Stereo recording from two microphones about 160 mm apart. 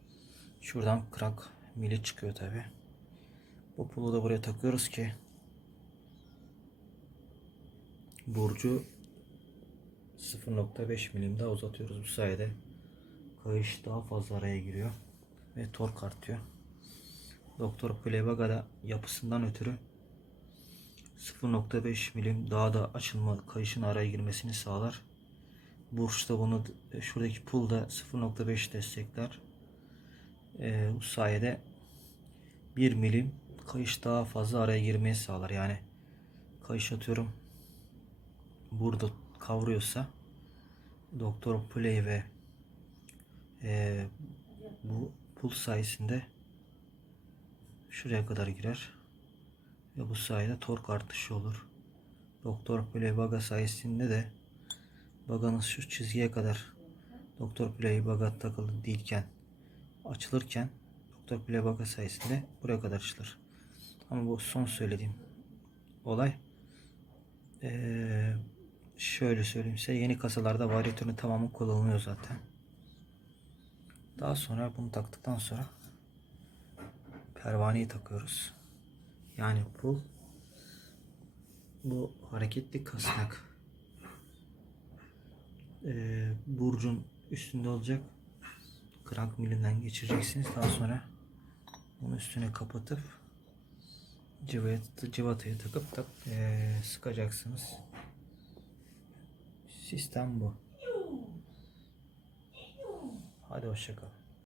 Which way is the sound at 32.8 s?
5° left (ahead or behind).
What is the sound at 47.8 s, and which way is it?
Speech, 5° left (ahead or behind).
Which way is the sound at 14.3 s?
Centre (ahead or behind).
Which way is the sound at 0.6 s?
Centre (ahead or behind).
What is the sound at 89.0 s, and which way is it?
Speech, centre (ahead or behind).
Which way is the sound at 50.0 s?
5° left (ahead or behind).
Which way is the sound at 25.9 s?
Centre (ahead or behind).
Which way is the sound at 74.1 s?
Centre (ahead or behind).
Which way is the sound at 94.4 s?
Centre (ahead or behind).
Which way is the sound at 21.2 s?
5° left (ahead or behind).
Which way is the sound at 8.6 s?
15° left (ahead or behind).